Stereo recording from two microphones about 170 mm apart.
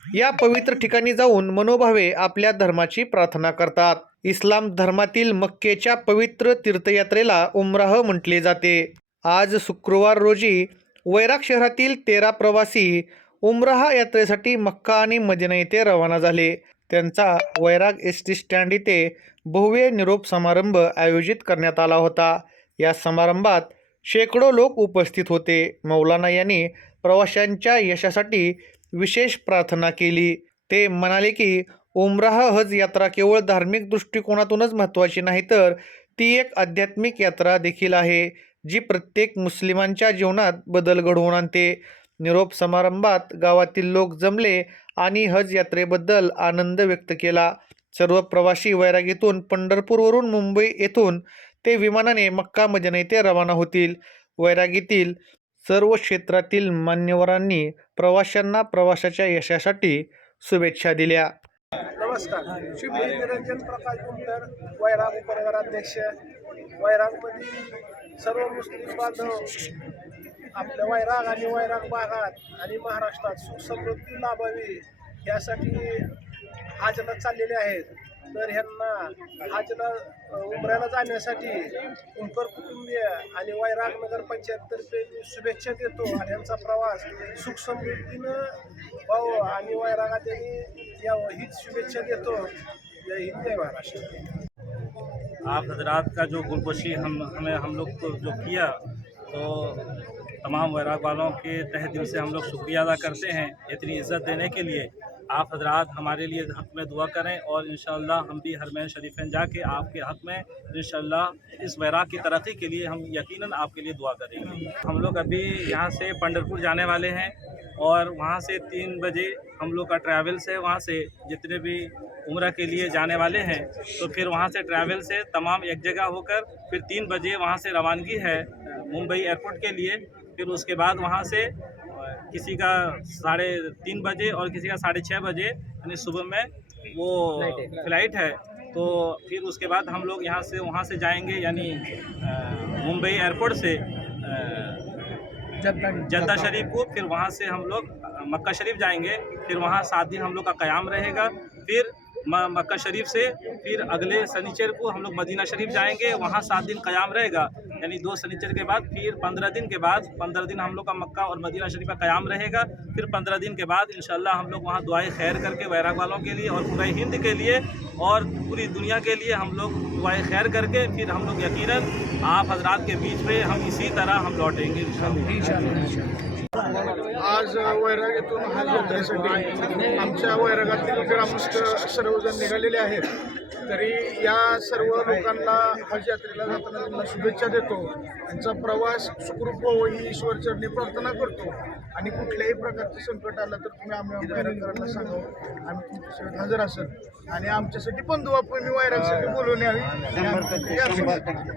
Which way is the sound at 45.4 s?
30° left (ahead or behind).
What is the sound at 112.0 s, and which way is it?
A man's voice, 5° right (ahead or behind).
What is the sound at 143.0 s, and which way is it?
Speech, 5° right (ahead or behind).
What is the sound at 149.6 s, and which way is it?
A man's voice, 5° right (ahead or behind).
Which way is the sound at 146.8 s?
Centre (ahead or behind).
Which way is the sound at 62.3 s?
Centre (ahead or behind).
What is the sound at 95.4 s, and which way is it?
A man's voice, 15° right (ahead or behind).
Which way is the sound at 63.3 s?
5° right (ahead or behind).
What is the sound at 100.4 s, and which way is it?
A man's voice, 10° right (ahead or behind).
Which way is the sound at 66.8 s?
5° right (ahead or behind).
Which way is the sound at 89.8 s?
Centre (ahead or behind).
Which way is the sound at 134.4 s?
Centre (ahead or behind).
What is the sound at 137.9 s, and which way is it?
A man's voice, 10° right (ahead or behind).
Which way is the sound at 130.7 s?
5° right (ahead or behind).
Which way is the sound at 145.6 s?
80° left.